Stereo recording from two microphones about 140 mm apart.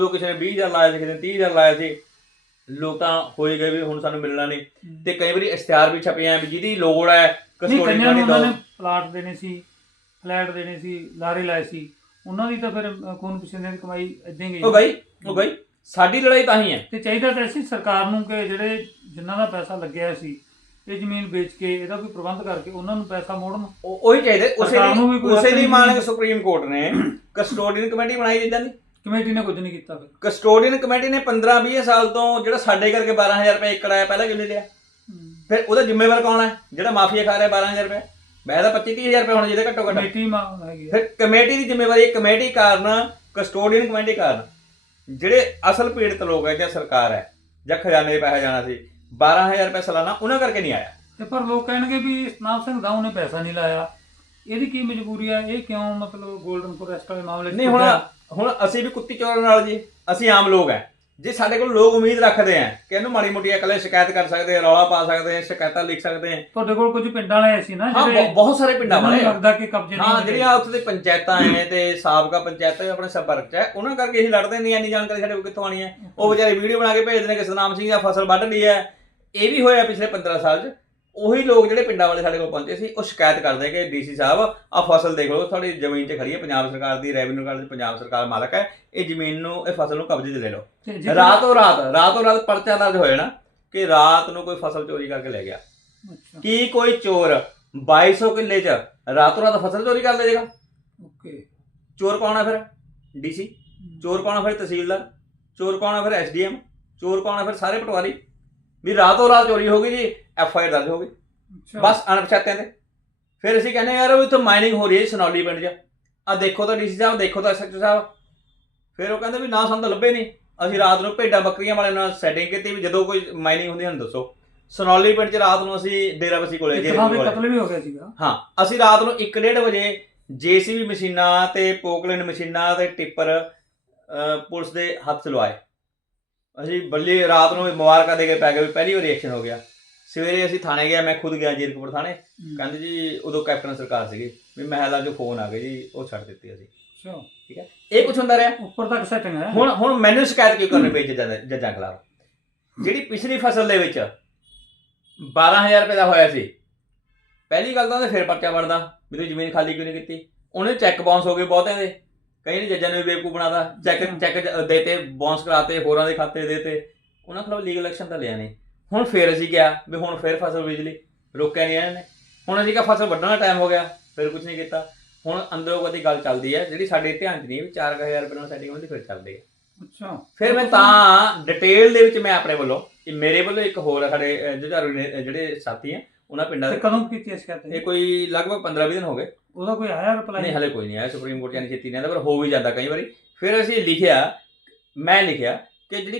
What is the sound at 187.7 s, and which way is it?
Speech, 25° left (ahead or behind).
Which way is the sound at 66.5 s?
15° right (ahead or behind).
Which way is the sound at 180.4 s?
25° left (ahead or behind).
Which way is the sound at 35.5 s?
20° left (ahead or behind).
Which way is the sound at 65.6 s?
20° left (ahead or behind).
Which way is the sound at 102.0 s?
20° left (ahead or behind).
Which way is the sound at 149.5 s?
20° left (ahead or behind).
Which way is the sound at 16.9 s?
15° right (ahead or behind).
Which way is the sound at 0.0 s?
25° left (ahead or behind).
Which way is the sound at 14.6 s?
20° left (ahead or behind).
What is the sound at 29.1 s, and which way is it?
Speech, 15° right (ahead or behind).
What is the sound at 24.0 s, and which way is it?
A man's voice, 20° left (ahead or behind).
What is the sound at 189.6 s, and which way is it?
A man's voice, 15° right (ahead or behind).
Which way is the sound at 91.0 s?
20° left (ahead or behind).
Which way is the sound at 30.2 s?
25° left (ahead or behind).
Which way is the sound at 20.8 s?
15° right (ahead or behind).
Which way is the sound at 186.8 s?
15° right (ahead or behind).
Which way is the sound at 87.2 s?
20° left (ahead or behind).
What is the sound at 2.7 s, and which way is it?
Speech, 15° left (ahead or behind).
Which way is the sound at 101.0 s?
20° right (ahead or behind).